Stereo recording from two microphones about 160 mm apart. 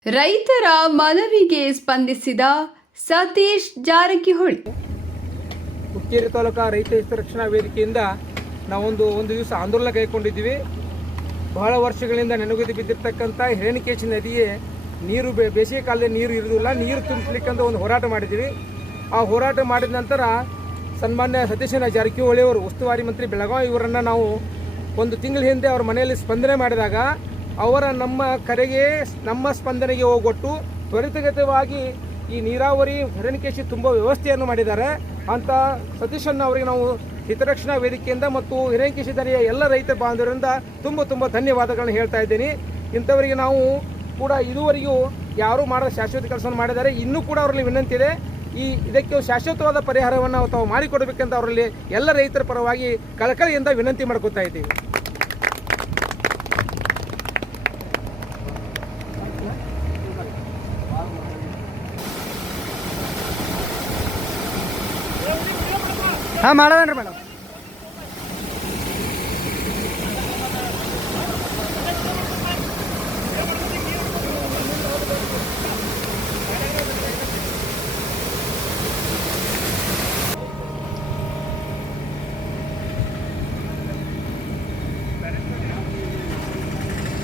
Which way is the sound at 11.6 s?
10° left (ahead or behind).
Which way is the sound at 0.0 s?
5° right (ahead or behind).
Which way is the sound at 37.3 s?
10° right (ahead or behind).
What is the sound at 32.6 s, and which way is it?
Speech, 10° right (ahead or behind).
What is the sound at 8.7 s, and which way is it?
Speech, 10° left (ahead or behind).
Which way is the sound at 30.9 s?
20° left (ahead or behind).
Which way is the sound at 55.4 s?
80° right.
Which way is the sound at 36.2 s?
25° right (ahead or behind).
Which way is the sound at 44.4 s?
25° left (ahead or behind).